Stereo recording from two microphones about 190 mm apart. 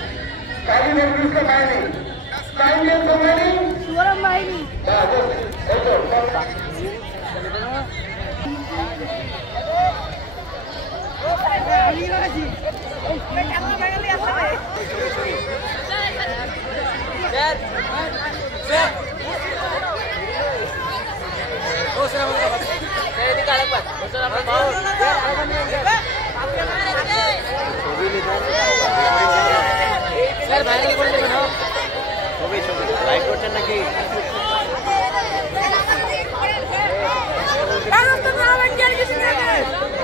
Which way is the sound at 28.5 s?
5° left (ahead or behind).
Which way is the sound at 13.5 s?
40° left (ahead or behind).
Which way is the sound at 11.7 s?
40° left (ahead or behind).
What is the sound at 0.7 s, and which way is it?
A man's voice, 70° left (ahead or behind).